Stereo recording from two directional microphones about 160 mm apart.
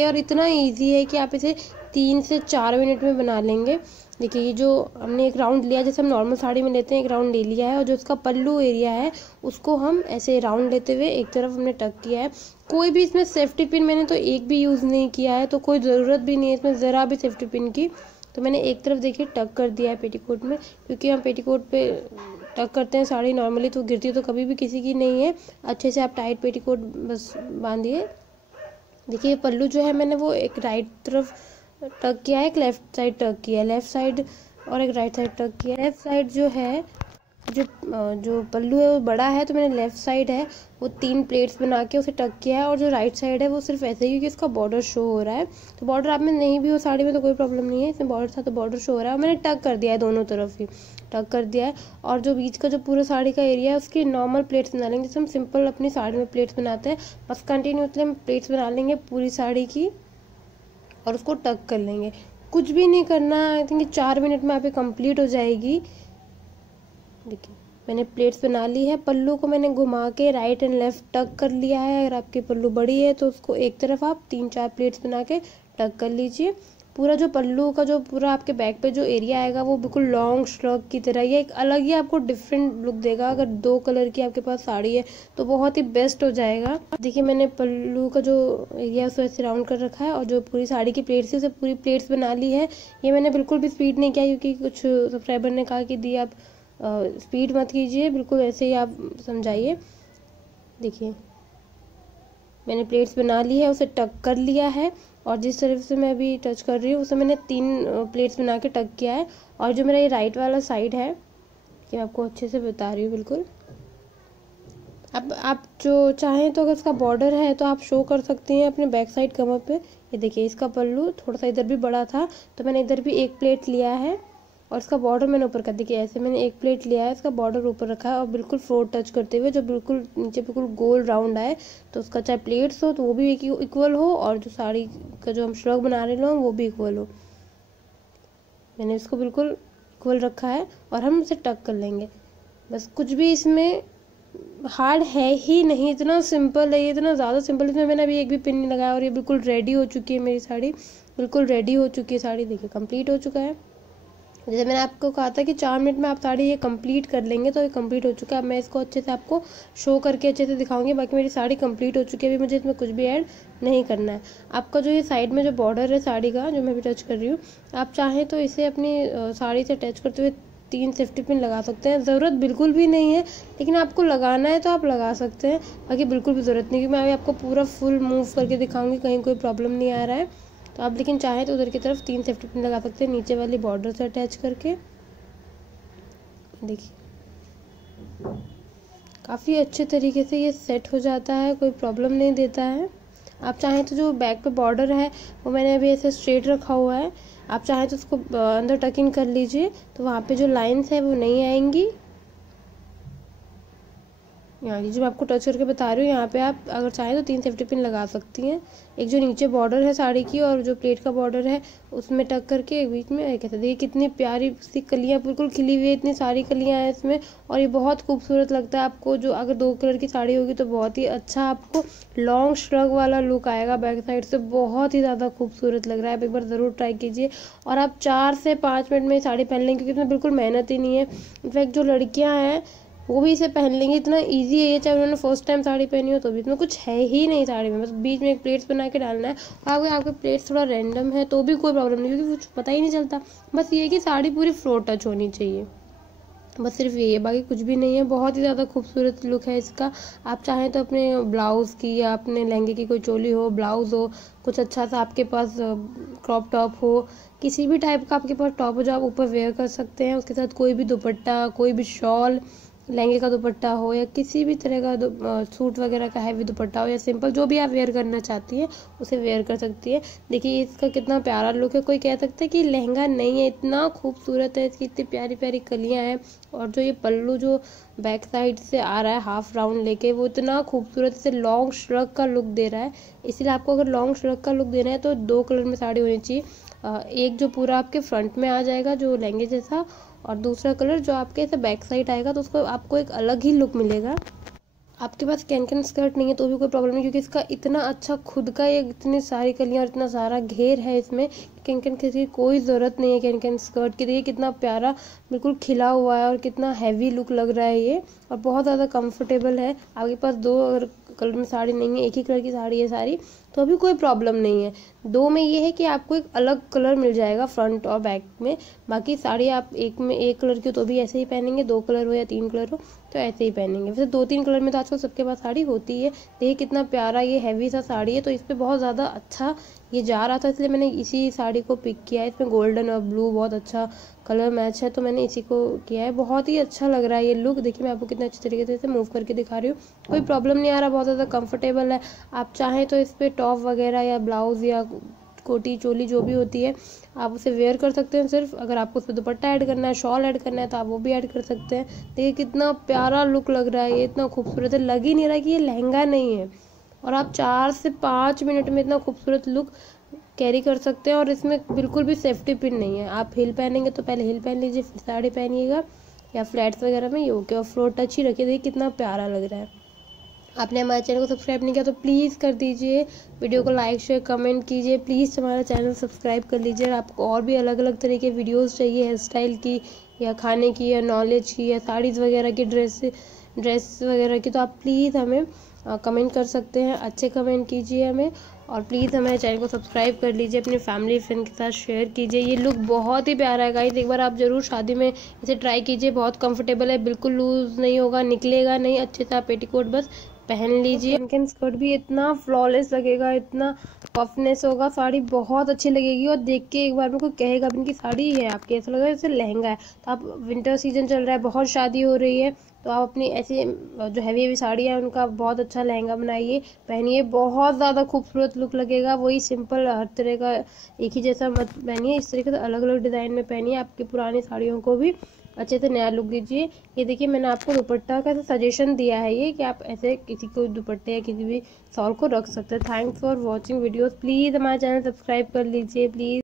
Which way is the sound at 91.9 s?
15° right (ahead or behind).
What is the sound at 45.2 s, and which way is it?
Speech, 20° right (ahead or behind).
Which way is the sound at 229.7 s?
10° right (ahead or behind).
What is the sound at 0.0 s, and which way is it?
A woman's voice, 15° right (ahead or behind).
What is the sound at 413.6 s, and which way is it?
Speech, 10° right (ahead or behind).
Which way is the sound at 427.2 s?
10° right (ahead or behind).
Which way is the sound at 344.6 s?
10° right (ahead or behind).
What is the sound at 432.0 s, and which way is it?
Speech, 15° right (ahead or behind).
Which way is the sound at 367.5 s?
15° right (ahead or behind).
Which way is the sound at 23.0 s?
15° right (ahead or behind).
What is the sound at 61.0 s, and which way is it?
A woman's voice, 5° right (ahead or behind).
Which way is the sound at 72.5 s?
25° right (ahead or behind).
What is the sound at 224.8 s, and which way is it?
A woman's voice, 10° right (ahead or behind).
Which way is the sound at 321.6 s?
15° right (ahead or behind).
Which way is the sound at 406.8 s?
15° right (ahead or behind).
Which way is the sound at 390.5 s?
20° right (ahead or behind).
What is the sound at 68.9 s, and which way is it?
A woman's voice, 15° right (ahead or behind).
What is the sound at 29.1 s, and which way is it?
Speech, 20° right (ahead or behind).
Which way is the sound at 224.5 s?
Centre (ahead or behind).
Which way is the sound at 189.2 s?
15° right (ahead or behind).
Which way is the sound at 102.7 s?
15° right (ahead or behind).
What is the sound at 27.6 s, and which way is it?
Speech, 20° right (ahead or behind).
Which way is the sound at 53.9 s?
5° right (ahead or behind).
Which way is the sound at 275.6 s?
20° right (ahead or behind).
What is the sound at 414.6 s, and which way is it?
Speech, 15° right (ahead or behind).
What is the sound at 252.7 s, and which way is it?
A woman's voice, 15° right (ahead or behind).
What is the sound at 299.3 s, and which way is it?
A woman's voice, 10° right (ahead or behind).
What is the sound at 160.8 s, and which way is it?
A woman's voice, 15° right (ahead or behind).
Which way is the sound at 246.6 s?
20° right (ahead or behind).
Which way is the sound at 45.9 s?
15° right (ahead or behind).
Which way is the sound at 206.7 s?
20° right (ahead or behind).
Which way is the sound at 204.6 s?
15° right (ahead or behind).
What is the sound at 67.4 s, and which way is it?
Speech, 20° right (ahead or behind).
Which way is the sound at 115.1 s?
20° right (ahead or behind).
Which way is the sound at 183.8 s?
15° right (ahead or behind).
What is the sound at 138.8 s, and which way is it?
A woman's voice, 15° right (ahead or behind).